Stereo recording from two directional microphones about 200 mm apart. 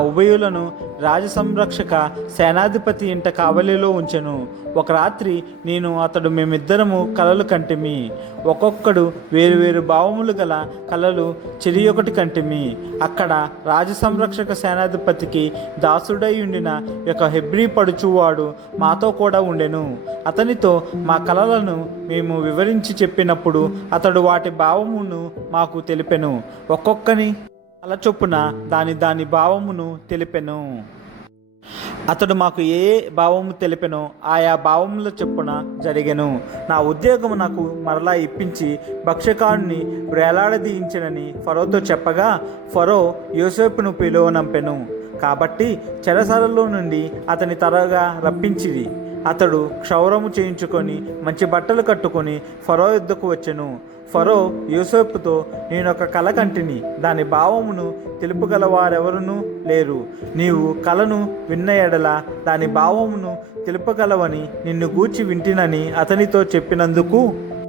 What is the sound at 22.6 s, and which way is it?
A man's voice, 25° right (ahead or behind).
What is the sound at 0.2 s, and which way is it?
A man's voice, 25° right (ahead or behind).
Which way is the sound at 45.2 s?
30° right (ahead or behind).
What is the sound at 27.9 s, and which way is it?
Speech, 35° right (ahead or behind).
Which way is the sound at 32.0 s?
35° right (ahead or behind).